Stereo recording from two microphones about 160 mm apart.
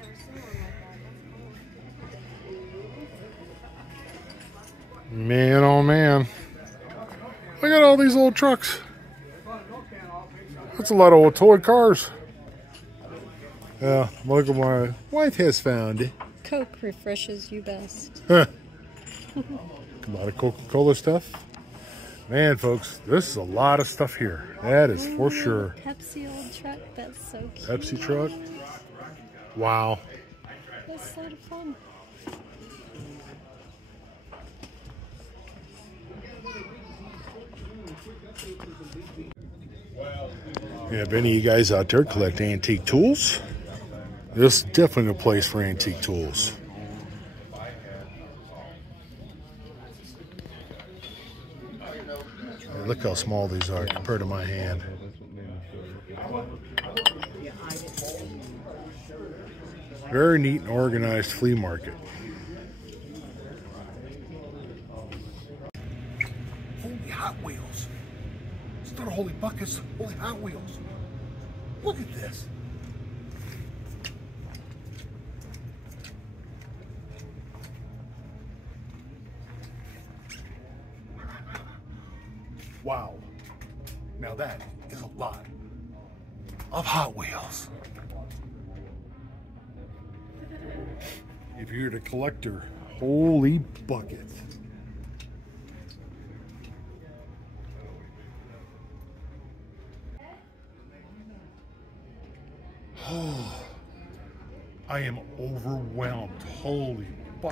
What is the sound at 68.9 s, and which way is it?
Speech, 5° right (ahead or behind).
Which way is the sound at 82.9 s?
20° right (ahead or behind).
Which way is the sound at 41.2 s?
35° right (ahead or behind).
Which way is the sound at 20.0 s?
30° right (ahead or behind).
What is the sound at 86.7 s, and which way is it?
Speech, 10° right (ahead or behind).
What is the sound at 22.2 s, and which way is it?
A man's voice, 20° right (ahead or behind).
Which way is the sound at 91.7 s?
60° right (ahead or behind).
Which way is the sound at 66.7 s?
10° right (ahead or behind).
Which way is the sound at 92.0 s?
40° right (ahead or behind).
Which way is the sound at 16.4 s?
90° right.